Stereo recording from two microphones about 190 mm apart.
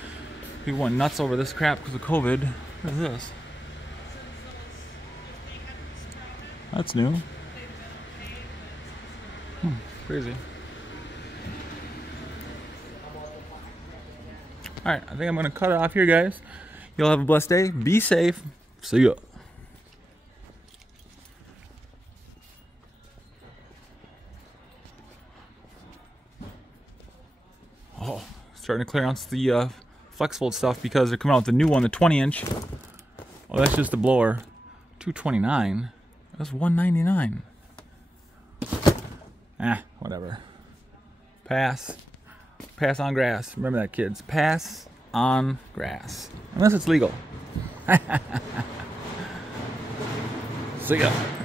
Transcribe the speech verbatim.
People went nuts over this crap because of COVID. What is this? That's new. Hmm, crazy. Alright, I think I'm going to cut it off here, guys. Y'all have a blessed day. Be safe. See ya. Oh, starting to clear out the uh, FlexFold stuff because they're coming out with the new one, the twenty inch. Oh, that's just the blower. two twenty-nine. That's one ninety-nine. Ah, whatever. Pass. Pass on grass. Remember that, kids. Pass on grass. Unless it's legal. See ya.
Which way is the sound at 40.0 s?
20° right (ahead or behind).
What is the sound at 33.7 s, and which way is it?
Speech, 10° right (ahead or behind).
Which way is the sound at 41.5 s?
Centre (ahead or behind).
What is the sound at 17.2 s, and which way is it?
Speech, 10° left (ahead or behind).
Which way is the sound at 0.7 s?
5° left (ahead or behind).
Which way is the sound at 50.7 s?
10° right (ahead or behind).